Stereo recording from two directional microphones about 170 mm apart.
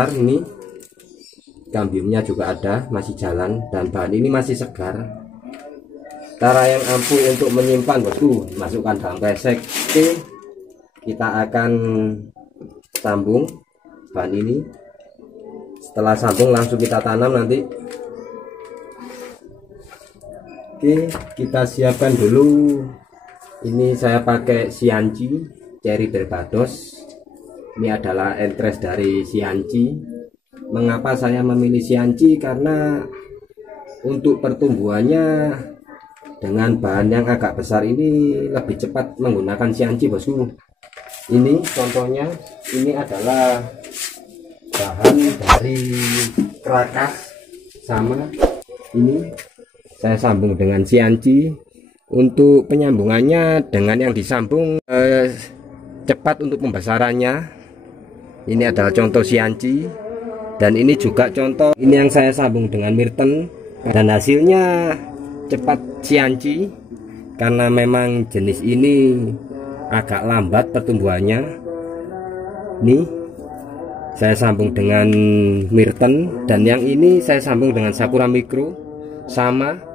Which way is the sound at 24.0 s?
10° right (ahead or behind).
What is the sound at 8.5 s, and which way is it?
Speech, 5° right (ahead or behind).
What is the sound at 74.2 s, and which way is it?
A man's voice, 50° right (ahead or behind).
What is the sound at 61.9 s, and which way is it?
A man's voice, 60° right (ahead or behind).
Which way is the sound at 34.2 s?
5° right (ahead or behind).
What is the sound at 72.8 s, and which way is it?
Speech, 45° right (ahead or behind).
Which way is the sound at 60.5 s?
25° right (ahead or behind).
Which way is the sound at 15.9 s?
15° right (ahead or behind).